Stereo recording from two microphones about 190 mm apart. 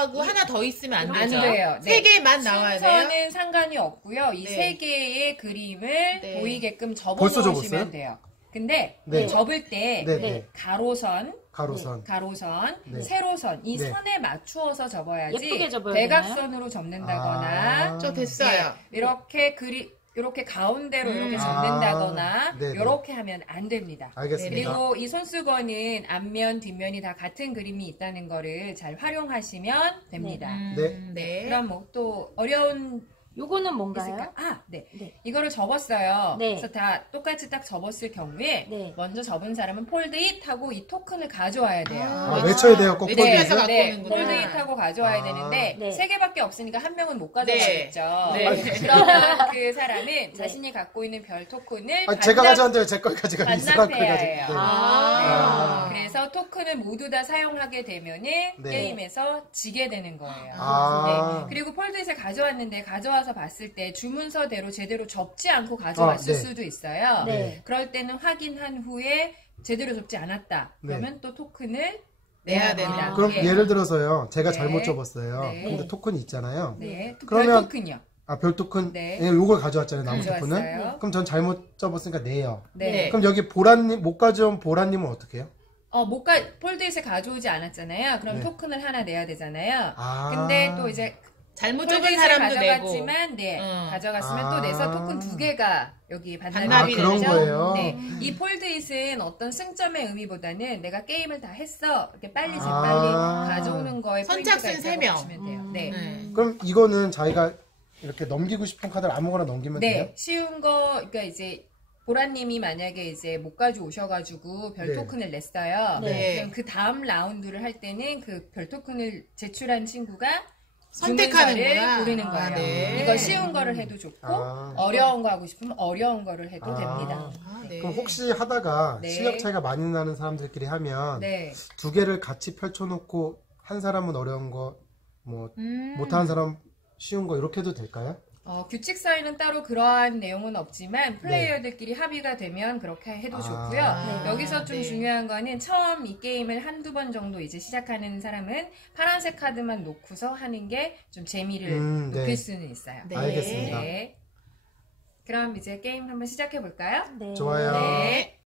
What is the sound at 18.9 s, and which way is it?
Speech, 45° left (ahead or behind).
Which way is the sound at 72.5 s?
55° right (ahead or behind).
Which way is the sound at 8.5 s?
45° left (ahead or behind).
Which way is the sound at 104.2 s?
55° right (ahead or behind).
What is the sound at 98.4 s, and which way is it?
A woman's voice, 50° left (ahead or behind).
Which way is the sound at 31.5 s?
50° left (ahead or behind).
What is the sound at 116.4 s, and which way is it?
A woman's voice, 50° left (ahead or behind).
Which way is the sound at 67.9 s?
50° left (ahead or behind).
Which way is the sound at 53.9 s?
40° left (ahead or behind).